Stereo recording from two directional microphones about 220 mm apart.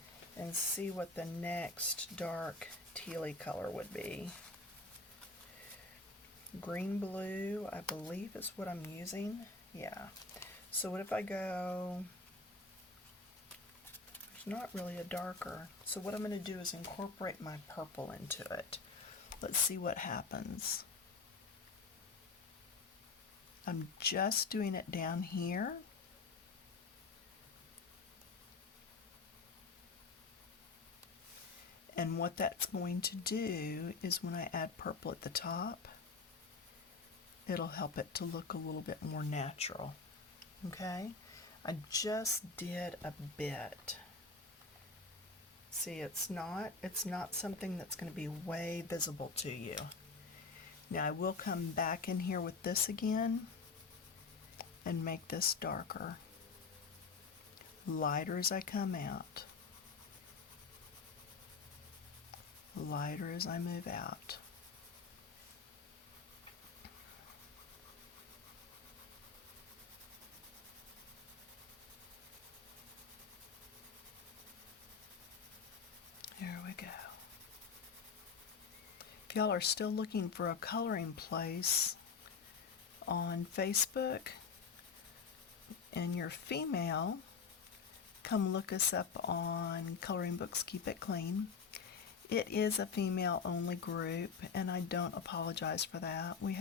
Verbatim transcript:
and see what the next dark tealy color would be. Green blue, I believe is what I'm using. Yeah. So what if I go, there's not really a darker. So what I'm going to do is incorporate my purple into it. Let's see what happens. I'm just doing it down here. And what that's going to do is when I add purple at the top, it'll help it to look a little bit more natural. Okay? I just did a bit. See, it's not, it's not something that's going to be way visible to you. Now I will come back in here with this again and make this darker, lighter as I come out, lighter as I move out. There we go. If y'all are still looking for a coloring place on Facebook and you're female, come look us up on Coloring Books Keep It Clean. It is a female only group, and I don't apologize for that. We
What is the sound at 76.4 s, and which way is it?
Whispering, 45° left (ahead or behind).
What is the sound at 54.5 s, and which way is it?
Speech, 40° left (ahead or behind).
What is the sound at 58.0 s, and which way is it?
Speech, 40° left (ahead or behind).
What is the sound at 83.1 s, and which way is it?
Speech, 50° left (ahead or behind).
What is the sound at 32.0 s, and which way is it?
Speech, 40° left (ahead or behind).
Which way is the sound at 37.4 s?
40° left (ahead or behind).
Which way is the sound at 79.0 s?
45° left (ahead or behind).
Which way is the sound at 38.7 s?
45° left (ahead or behind).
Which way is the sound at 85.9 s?
50° left (ahead or behind).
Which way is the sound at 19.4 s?
35° left (ahead or behind).